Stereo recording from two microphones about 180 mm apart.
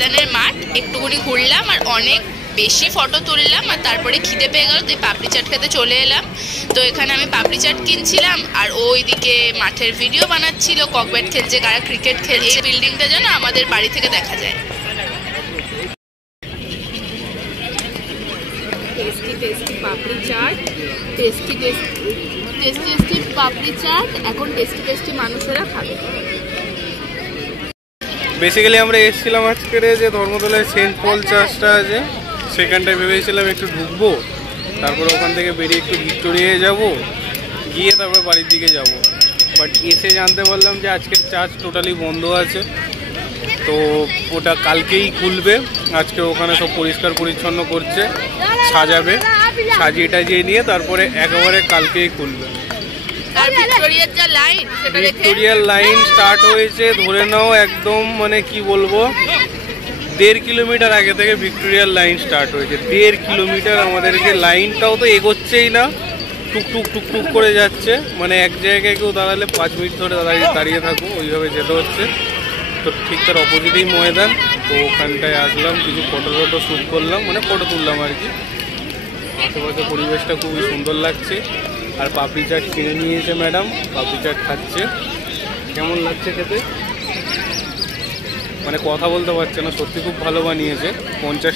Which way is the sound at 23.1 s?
25° right (ahead or behind).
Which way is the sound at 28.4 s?
5° right (ahead or behind).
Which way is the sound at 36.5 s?
5° right (ahead or behind).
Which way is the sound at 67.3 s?
Centre (ahead or behind).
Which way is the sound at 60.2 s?
5° right (ahead or behind).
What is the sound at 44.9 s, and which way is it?
Speech, 5° right (ahead or behind).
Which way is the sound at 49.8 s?
Centre (ahead or behind).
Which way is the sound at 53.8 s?
25° right (ahead or behind).